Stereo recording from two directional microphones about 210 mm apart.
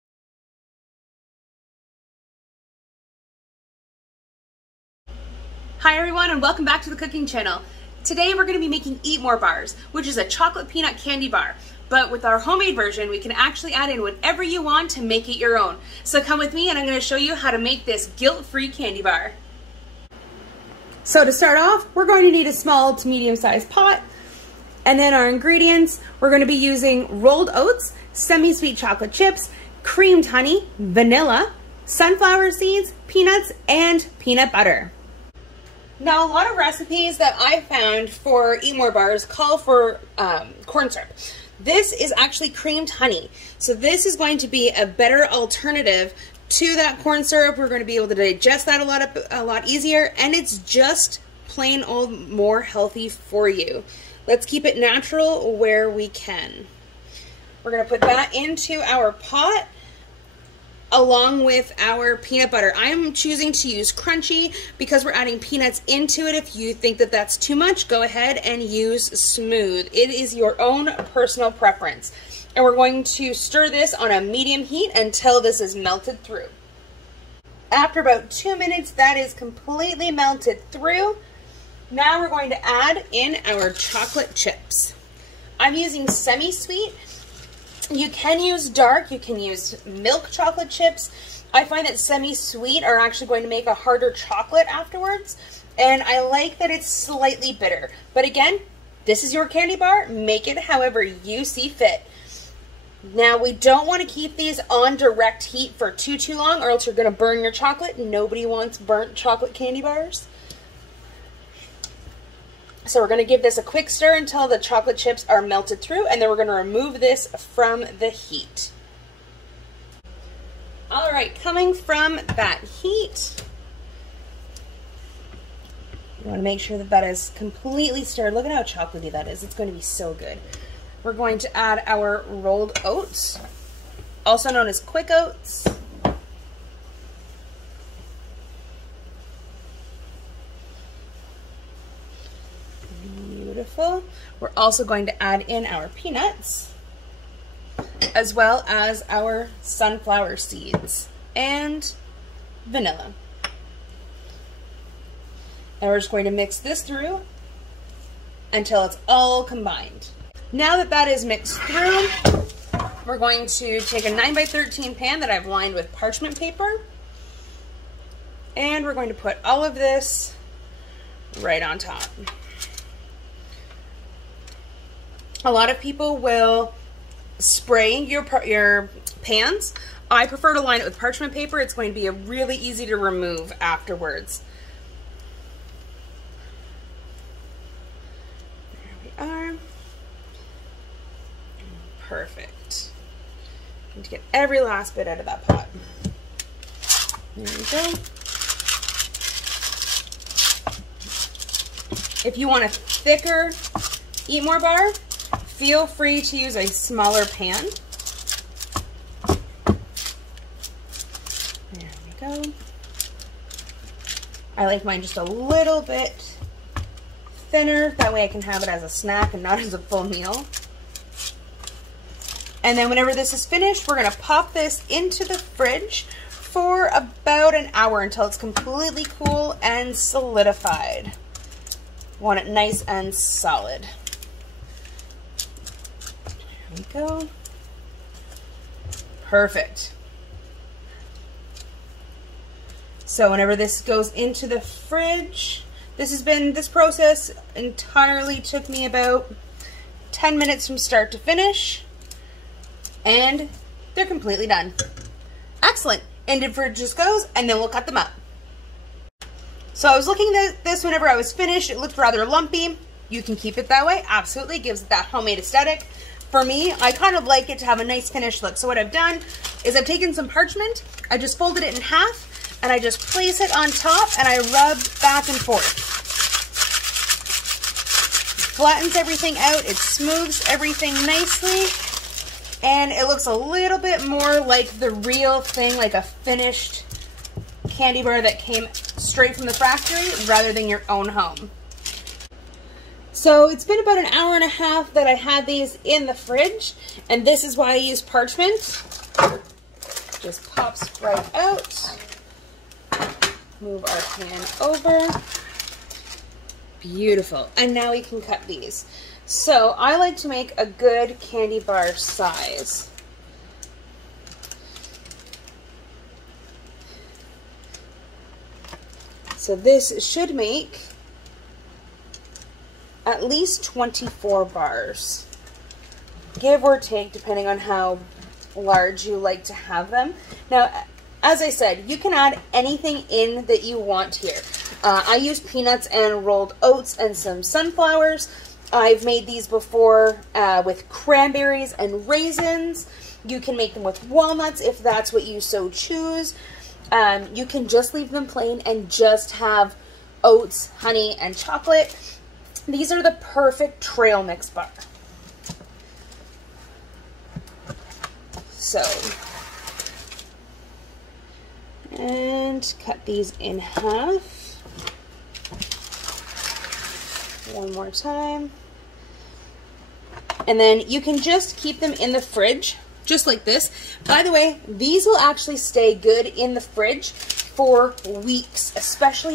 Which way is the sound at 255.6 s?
5° left (ahead or behind).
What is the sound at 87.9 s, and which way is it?
A woman's voice, 15° left (ahead or behind).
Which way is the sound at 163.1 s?
20° left (ahead or behind).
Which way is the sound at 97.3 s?
20° left (ahead or behind).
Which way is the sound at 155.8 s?
25° right (ahead or behind).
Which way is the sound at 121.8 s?
Centre (ahead or behind).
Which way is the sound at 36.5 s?
20° left (ahead or behind).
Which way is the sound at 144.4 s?
20° left (ahead or behind).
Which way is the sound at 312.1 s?
25° left (ahead or behind).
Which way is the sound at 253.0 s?
20° right (ahead or behind).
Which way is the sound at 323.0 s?
20° left (ahead or behind).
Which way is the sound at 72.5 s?
25° left (ahead or behind).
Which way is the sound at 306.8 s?
50° left (ahead or behind).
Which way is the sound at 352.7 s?
10° left (ahead or behind).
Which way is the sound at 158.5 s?
20° right (ahead or behind).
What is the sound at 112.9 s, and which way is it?
A woman's voice, 20° left (ahead or behind).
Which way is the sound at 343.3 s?
10° left (ahead or behind).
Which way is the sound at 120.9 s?
40° left (ahead or behind).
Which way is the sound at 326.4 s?
10° left (ahead or behind).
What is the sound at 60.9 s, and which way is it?
Speech, 35° left (ahead or behind).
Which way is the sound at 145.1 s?
10° right (ahead or behind).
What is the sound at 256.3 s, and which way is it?
Speech, 10° right (ahead or behind).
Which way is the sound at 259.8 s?
Centre (ahead or behind).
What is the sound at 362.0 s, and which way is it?
Speech, 25° left (ahead or behind).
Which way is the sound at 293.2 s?
20° left (ahead or behind).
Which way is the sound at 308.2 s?
30° left (ahead or behind).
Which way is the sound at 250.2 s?
5° right (ahead or behind).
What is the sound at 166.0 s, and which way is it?
Speech, 25° left (ahead or behind).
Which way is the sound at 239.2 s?
20° right (ahead or behind).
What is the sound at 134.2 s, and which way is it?
Speech, 5° left (ahead or behind).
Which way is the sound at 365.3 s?
15° right (ahead or behind).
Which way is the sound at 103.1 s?
15° left (ahead or behind).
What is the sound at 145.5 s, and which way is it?
A woman's voice, 25° right (ahead or behind).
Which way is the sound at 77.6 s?
15° left (ahead or behind).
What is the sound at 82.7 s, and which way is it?
Speech, 35° left (ahead or behind).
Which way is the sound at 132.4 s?
5° right (ahead or behind).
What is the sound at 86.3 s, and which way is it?
A woman's voice, 20° left (ahead or behind).